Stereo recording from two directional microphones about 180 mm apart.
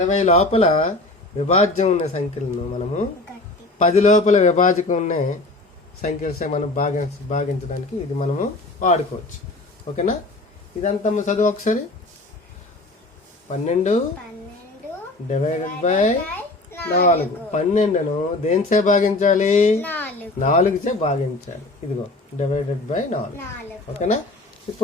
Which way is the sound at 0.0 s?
40° left (ahead or behind).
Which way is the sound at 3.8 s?
40° left (ahead or behind).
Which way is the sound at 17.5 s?
40° left (ahead or behind).